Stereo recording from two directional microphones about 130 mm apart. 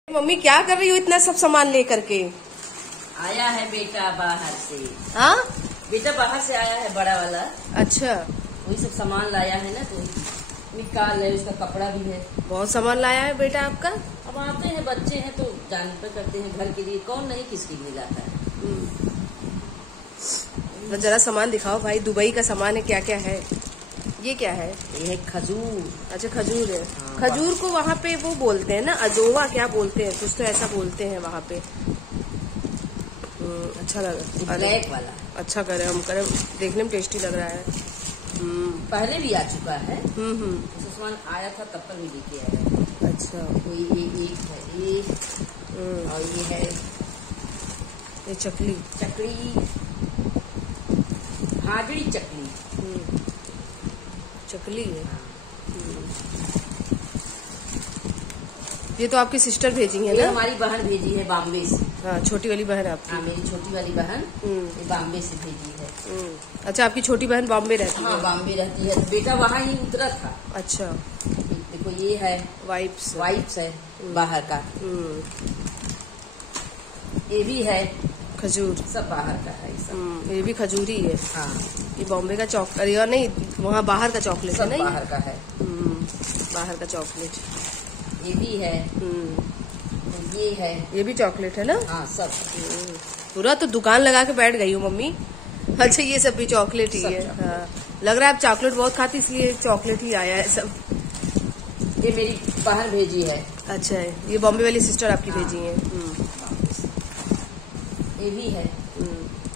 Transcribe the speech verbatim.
Mummy क्या कर रही हो इतना सब सामान लेकर के? आया है बेटा बाहर से। हाँ बेटा बाहर से आया है बड़ा वाला। अच्छा वही सब सामान लाया है ना, तो निकाल रहे, उसका कपड़ा भी है। बहुत सामान लाया है बेटा आपका। अब आते हैं बच्चे हैं तो जानते करते हैं, घर के लिए कौन नहीं किसके लिए लाता है। तो जरा सामान दिखाओ भाई, दुबई का सामान है, क्या क्या है? ये क्या है? ये है खजूर। अच्छा खजूर है। हाँ, खजूर को वहाँ पे वो बोलते हैं ना, अजोवा क्या बोलते हैं, कुछ तो ऐसा बोलते हैं वहाँ पे। अच्छा लगा ब्लैक वाला। अच्छा करे हम करे, देखने में टेस्टी लग रहा है। पहले भी आ चुका है। हम्म सामान आया था तब पर भी लेके आया। अच्छा कोई ये एक है ये, और ये है ये चकली चकली हाजरी चकली चकली है। ये तो आपकी सिस्टर भेजी है ना? हमारी बहन भेजी है बॉम्बे से। हाँ छोटी वाली बहन आपकी? हाँ मेरी छोटी वाली बहन बॉम्बे से भेजी है। अच्छा आपकी छोटी बहन बॉम्बे रहती है? हाँ बॉम्बे रहती है, बेटा वहाँ ही उतरा था। अच्छा देखो ये है वाइप्स वाइप्स है बाहर का, ये भी है खजूर, सब बाहर का है सब। ये भी खजूरी है। हाँ ये बॉम्बे का चॉकलेट, और नहीं वहाँ बाहर का चॉकलेट है ना? बाहर का है, बाहर का चॉकलेट। ये भी है, ये है, ये भी चॉकलेट है ना? हाँ सब। पूरा तो दुकान लगा के बैठ गई हूँ मम्मी। अच्छा ये सब भी चॉकलेट ही है। हाँ लग रहा है आप चॉकलेट बहुत खाती, इसलिए चॉकलेट ही आया है सब। ये मेरी बहन भेजी है। अच्छा है, ये बॉम्बे वाली सिस्टर आपकी भेजी है। ये भी है।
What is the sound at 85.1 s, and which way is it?
Speech, 25° left (ahead or behind).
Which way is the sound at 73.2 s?
25° left (ahead or behind).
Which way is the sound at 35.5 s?
Centre (ahead or behind).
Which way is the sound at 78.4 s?
Centre (ahead or behind).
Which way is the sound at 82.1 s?
Centre (ahead or behind).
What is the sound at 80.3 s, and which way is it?
Speech, centre (ahead or behind).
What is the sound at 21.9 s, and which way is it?
Speech, 5° right (ahead or behind).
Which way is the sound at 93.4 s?
Centre (ahead or behind).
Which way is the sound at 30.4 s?
Centre (ahead or behind).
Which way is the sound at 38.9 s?
20° left (ahead or behind).